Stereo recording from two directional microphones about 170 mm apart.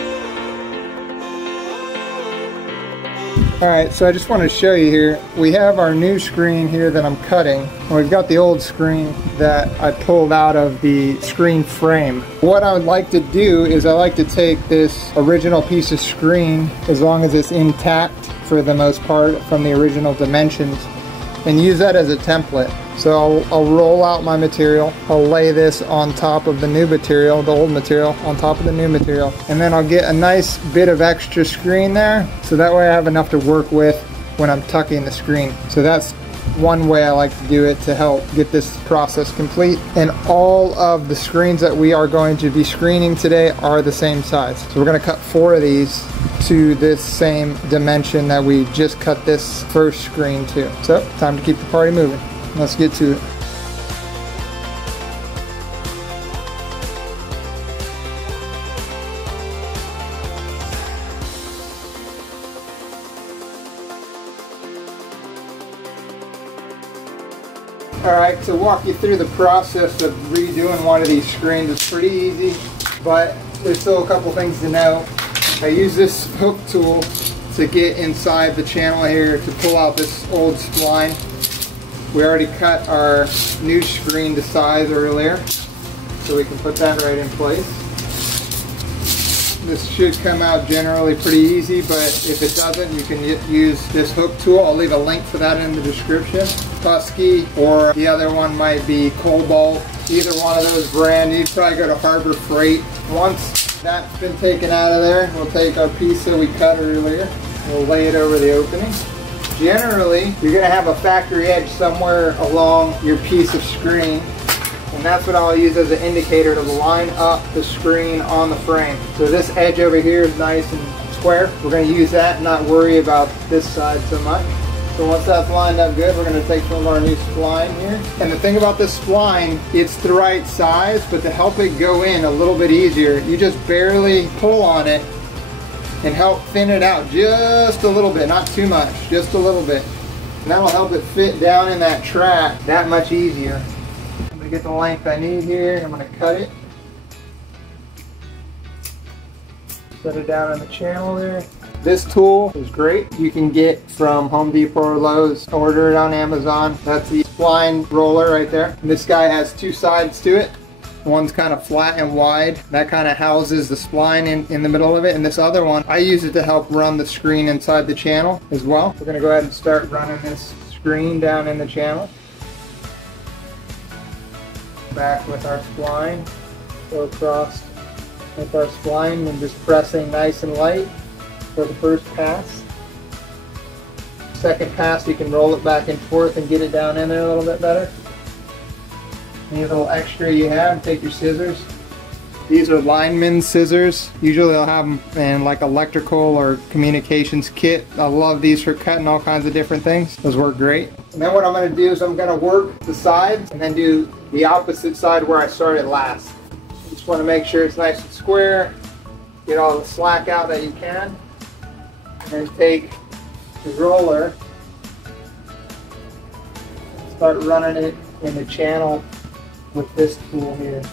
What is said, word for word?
Alright, so I just want to show you here, we have our new screen here that I'm cutting. We've got the old screen that I pulled out of the screen frame. What I would like to do is I like to take this original piece of screen, as long as it's intact for the most part from the original dimensions, and use that as a template. So I'll, I'll roll out my material, I'll lay this on top of the new material, the old material on top of the new material, and then I'll get a nice bit of extra screen there, so that way I have enough to work with when I'm tucking the screen. So that's one way I like to do it to help get this process complete. And all of the screens that we are going to be screening today are the same size. So we're going to cut four of these to this same dimension that we just cut this first screen to. So time to keep the party moving. Let's get to it. Alright, to walk you through the process of redoing one of these screens, it's pretty easy, but there's still a couple things to know. I use this hook tool to get inside the channel here to pull out this old spline. We already cut our new screen to size earlier, so we can put that right in place. This should come out generally pretty easy, but if it doesn't, you can use this hook tool. I'll leave a link for that in the description. Husky, or the other one might be Cobalt. Either one of those brands, you'd probably go to Harbor Freight. Once that's been taken out of there, we'll take our piece that we cut earlier, we'll lay it over the opening. Generally, you're going to have a factory edge somewhere along your piece of screen, and that's what I'll use as an indicator to line up the screen on the frame. So this edge over here is nice and square. We're going to use that and not worry about this side so much. So once that's lined up good, we're going to take some of our new spline here. And the thing about this spline, it's the right size, but to help it go in a little bit easier, you just barely pull on it and help thin it out just a little bit, not too much, just a little bit. And that'll help it fit down in that track that much easier. I'm gonna get the length I need here, I'm gonna cut it. Set it down on the channel there. This tool is great. You can get from Home Depot or Lowe's, order it on Amazon. That's the spline roller right there. And this guy has two sides to it. One's kind of flat and wide. That kind of houses the spline in, in the middle of it. And this other one, I use it to help run the screen inside the channel as well. We're going to go ahead and start running this screen down in the channel. Back with our spline. Go across with our spline and just pressing nice and light for the first pass. Second pass, you can roll it back and forth and get it down in there a little bit better. Any little extra you have, take your scissors. These are lineman scissors. Usually they'll have them in like electrical or communications kit. I love these for cutting all kinds of different things. Those work great. And then what I'm going to do is I'm going to work the sides and then do the opposite side where I started last. You just want to make sure it's nice and square. Get all the slack out that you can. And then take the roller, start running it in the channel with this tool here.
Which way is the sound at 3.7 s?
10° left (ahead or behind).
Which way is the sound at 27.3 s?
5° right (ahead or behind).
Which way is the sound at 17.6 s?
10° left (ahead or behind).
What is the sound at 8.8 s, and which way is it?
Speech, 5° left (ahead or behind).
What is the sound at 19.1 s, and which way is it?
Speech, 30° left (ahead or behind).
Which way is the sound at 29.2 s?
Centre (ahead or behind).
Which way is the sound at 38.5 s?
5° left (ahead or behind).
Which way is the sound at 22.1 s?
10° right (ahead or behind).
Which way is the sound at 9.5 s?
10° right (ahead or behind).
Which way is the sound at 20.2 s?
Centre (ahead or behind).